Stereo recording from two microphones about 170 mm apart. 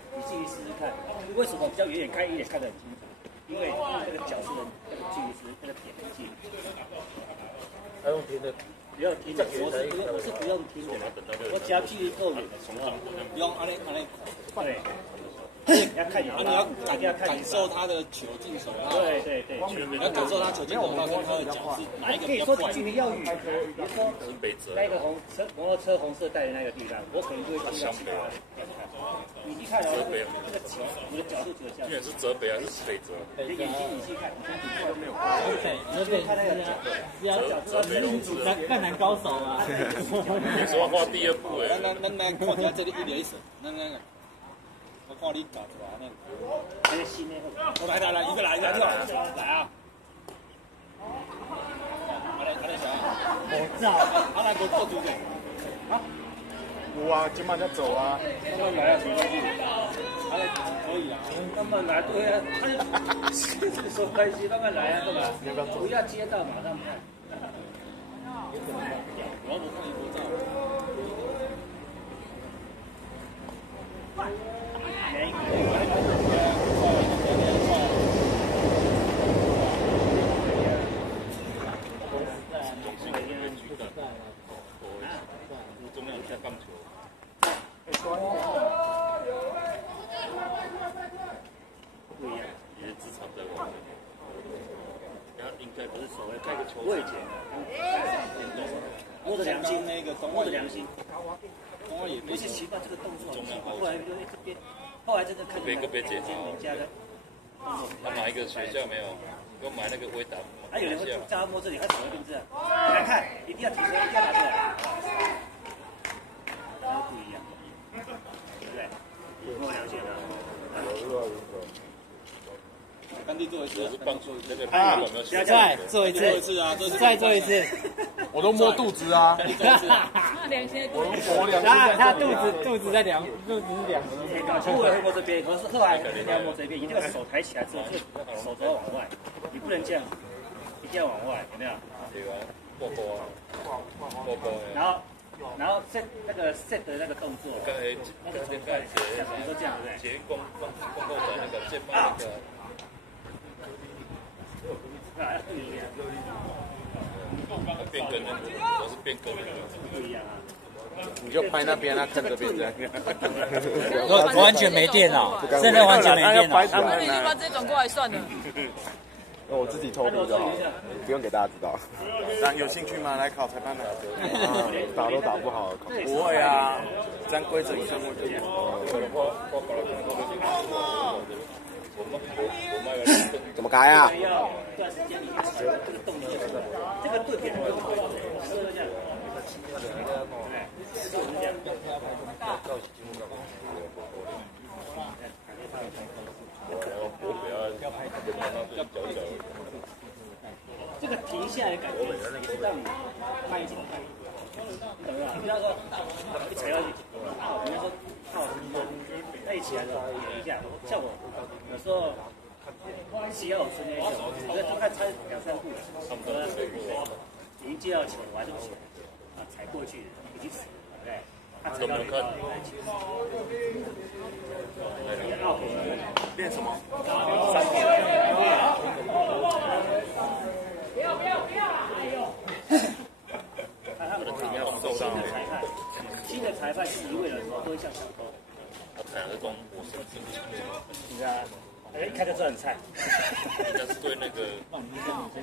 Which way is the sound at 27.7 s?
30° right (ahead or behind).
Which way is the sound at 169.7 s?
15° left (ahead or behind).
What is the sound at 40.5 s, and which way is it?
A man's voice, 30° right (ahead or behind).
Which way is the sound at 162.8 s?
10° right (ahead or behind).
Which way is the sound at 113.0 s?
55° right (ahead or behind).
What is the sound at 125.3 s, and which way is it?
A man's voice, 45° right (ahead or behind).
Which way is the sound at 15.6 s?
45° right (ahead or behind).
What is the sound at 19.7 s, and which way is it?
A woman's voice, 35° right (ahead or behind).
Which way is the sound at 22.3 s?
45° right (ahead or behind).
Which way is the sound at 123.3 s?
45° right (ahead or behind).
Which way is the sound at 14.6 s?
20° right (ahead or behind).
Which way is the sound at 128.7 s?
25° left (ahead or behind).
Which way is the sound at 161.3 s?
25° right (ahead or behind).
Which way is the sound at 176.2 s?
15° right (ahead or behind).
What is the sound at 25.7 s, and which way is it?
Speech, 45° right (ahead or behind).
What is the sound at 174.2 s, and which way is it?
Speech, 25° right (ahead or behind).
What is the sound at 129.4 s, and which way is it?
Speech, 40° right (ahead or behind).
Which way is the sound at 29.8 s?
25° right (ahead or behind).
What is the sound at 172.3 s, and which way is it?
A man's voice, 15° right (ahead or behind).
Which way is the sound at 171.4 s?
15° left (ahead or behind).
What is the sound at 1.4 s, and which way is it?
Speech, 50° right (ahead or behind).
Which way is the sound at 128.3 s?
35° left (ahead or behind).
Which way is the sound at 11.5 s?
50° right (ahead or behind).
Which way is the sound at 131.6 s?
45° right (ahead or behind).